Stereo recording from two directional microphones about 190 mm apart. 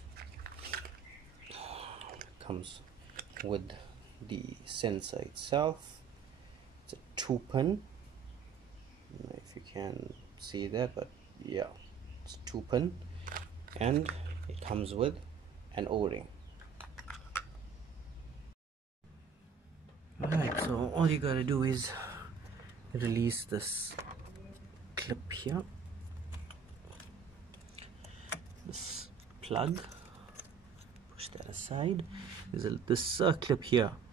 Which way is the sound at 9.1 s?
20° right (ahead or behind).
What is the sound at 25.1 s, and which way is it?
Speech, 20° right (ahead or behind).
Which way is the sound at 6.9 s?
25° right (ahead or behind).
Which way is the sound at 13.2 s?
40° right (ahead or behind).